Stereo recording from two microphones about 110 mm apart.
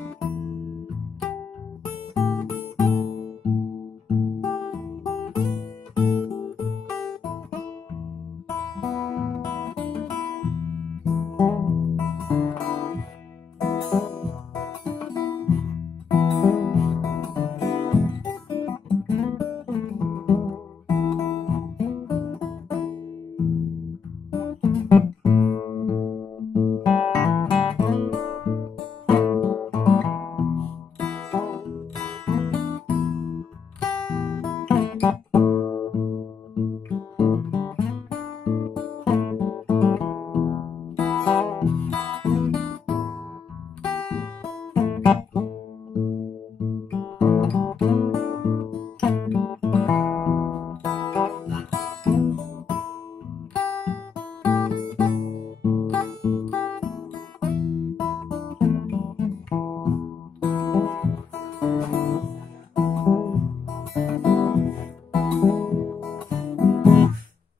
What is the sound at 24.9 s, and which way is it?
Music, 10° left (ahead or behind).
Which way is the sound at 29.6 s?
10° left (ahead or behind).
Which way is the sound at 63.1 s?
20° left (ahead or behind).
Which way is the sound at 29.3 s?
30° left (ahead or behind).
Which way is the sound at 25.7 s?
35° left (ahead or behind).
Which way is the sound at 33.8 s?
10° left (ahead or behind).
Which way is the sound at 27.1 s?
10° left (ahead or behind).